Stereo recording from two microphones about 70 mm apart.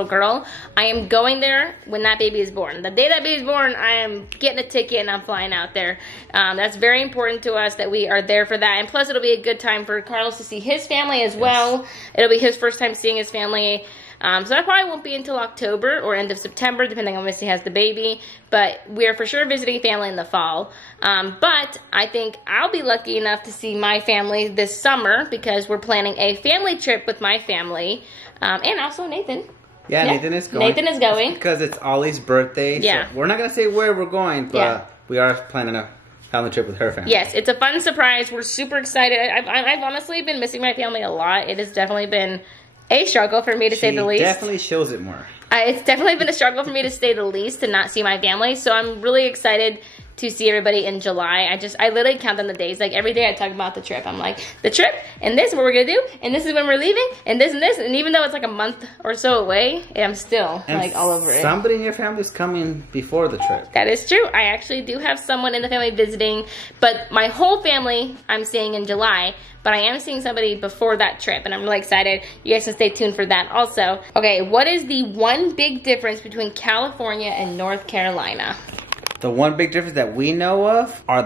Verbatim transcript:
girl. I am going there when that baby is born. The day that baby is born, I am getting a ticket and I'm flying out there. Um, that's very important to us that we are there for that. And plus, it'll be a good time for Carlos to see his family as well. Yes. It'll be his first time seeing his family. Um, so that probably won't be until October or end of September, depending on when he has the baby. But we're for sure visiting family in the fall. Um, but I think I'll be lucky enough to see my family this summer because we're planning a family trip with my family. Um, and also Nathan. Yeah, yeah, Nathan is going. Nathan is going. Because it's Ollie's birthday. Yeah. So we're not going to say where we're going, but yeah. we are planning a family trip with her family. Yes, it's a fun surprise. We're super excited. I've, I've honestly been missing my family a lot. It has definitely been a struggle for me to she say the least. definitely shows it more. Uh, it's definitely been a struggle for me to say the least to not see my family. So I'm really excited to see everybody in July. I just, I literally count on the days. Like every day I talk about the trip. I'm like, the trip, and this is what we're gonna do, and this is when we're leaving, and this and this. And even though it's like a month or so away, I'm still and like all over it. Somebody in your family is coming before the trip. That is true. I actually do have someone in the family visiting, but my whole family I'm seeing in July. But I am seeing somebody before that trip, and I'm really excited. You guys can stay tuned for that also. Okay, what is the one big difference between California and North Carolina? The one big difference that we know of are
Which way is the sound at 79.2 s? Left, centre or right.
Right.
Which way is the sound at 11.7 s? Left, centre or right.
Left.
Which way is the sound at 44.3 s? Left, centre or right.
Right.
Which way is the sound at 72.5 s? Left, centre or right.
Centre.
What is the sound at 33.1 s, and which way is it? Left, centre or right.
A man's voice, right.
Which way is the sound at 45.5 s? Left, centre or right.
Centre.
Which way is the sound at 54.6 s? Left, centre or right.
Centre.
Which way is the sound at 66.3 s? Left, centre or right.
Centre.